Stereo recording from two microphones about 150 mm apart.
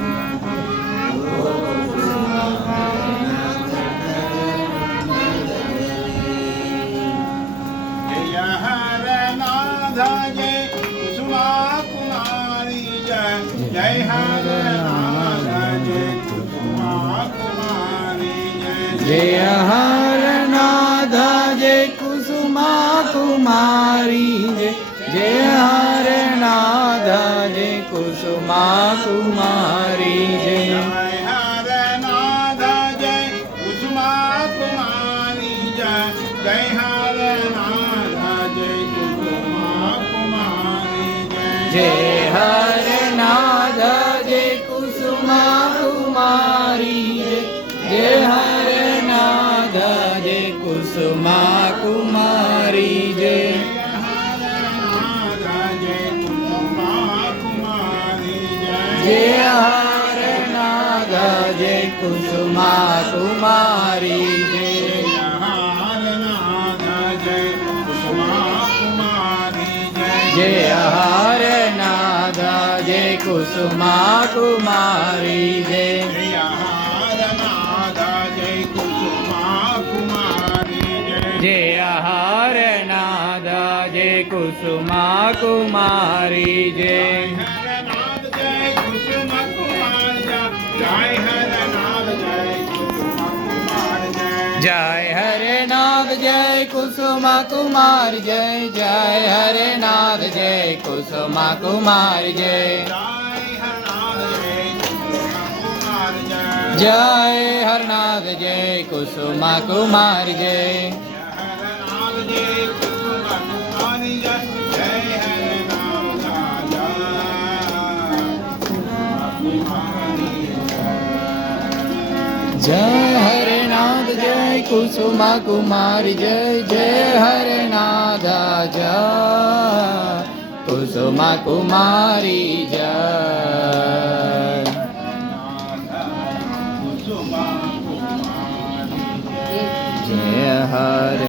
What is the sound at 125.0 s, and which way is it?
Music, 45° left (ahead or behind).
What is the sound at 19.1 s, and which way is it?
Mantra, 20° left (ahead or behind).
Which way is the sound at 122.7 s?
40° left (ahead or behind).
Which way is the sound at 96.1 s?
25° left (ahead or behind).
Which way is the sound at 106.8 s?
25° left (ahead or behind).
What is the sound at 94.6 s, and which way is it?
Music, 15° left (ahead or behind).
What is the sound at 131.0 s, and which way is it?
Music, 35° left (ahead or behind).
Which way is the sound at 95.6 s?
35° left (ahead or behind).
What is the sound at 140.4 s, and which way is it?
Mantra, 25° left (ahead or behind).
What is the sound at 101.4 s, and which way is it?
Mantra, 25° left (ahead or behind).